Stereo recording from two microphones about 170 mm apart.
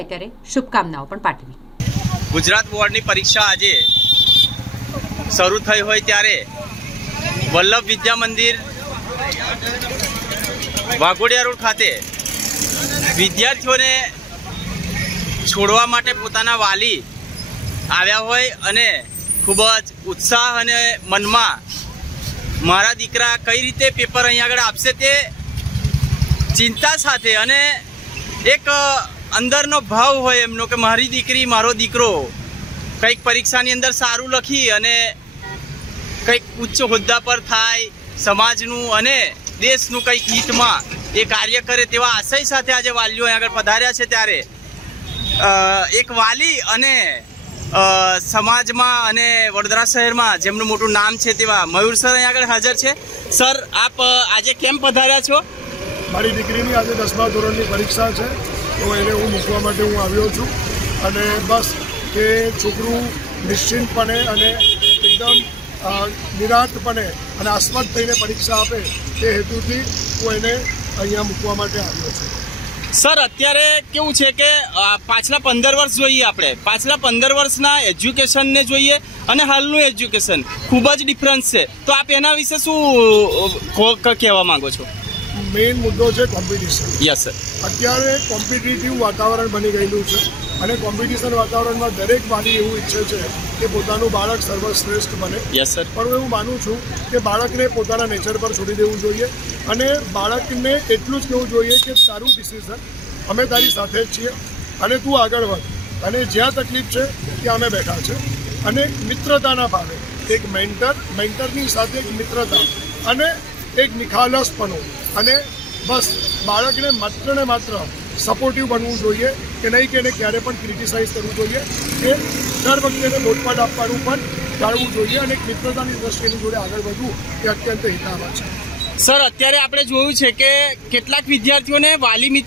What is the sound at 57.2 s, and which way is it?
Speech, centre (ahead or behind).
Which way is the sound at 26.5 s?
10° left (ahead or behind).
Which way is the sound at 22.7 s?
10° left (ahead or behind).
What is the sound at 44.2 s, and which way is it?
A man's voice, 10° left (ahead or behind).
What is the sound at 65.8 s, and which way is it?
Speech, 5° left (ahead or behind).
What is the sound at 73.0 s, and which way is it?
Speech, 45° left (ahead or behind).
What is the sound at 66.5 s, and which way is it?
Speech, 5° left (ahead or behind).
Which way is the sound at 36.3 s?
5° left (ahead or behind).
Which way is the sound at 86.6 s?
35° left (ahead or behind).